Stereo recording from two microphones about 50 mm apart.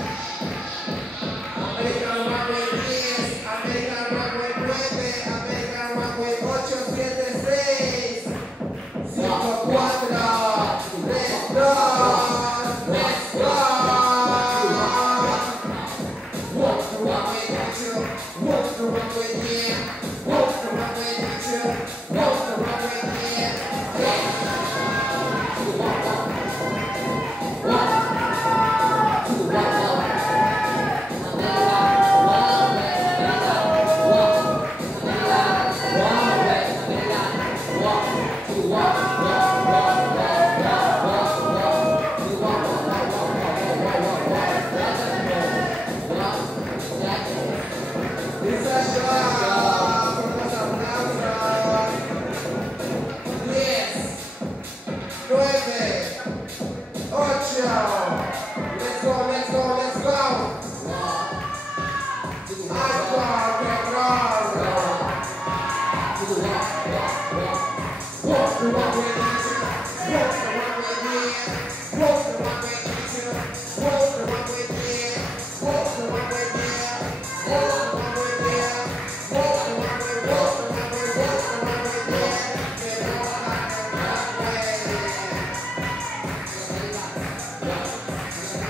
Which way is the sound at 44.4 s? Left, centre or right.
Centre.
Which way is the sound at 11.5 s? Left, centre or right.
Right.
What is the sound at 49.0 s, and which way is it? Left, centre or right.
Music, right.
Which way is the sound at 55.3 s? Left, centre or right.
Right.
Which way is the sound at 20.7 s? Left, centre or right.
Centre.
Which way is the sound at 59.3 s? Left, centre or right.
Centre.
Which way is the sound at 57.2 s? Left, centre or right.
Right.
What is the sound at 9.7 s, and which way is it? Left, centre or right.
Music, centre.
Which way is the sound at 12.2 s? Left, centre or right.
Centre.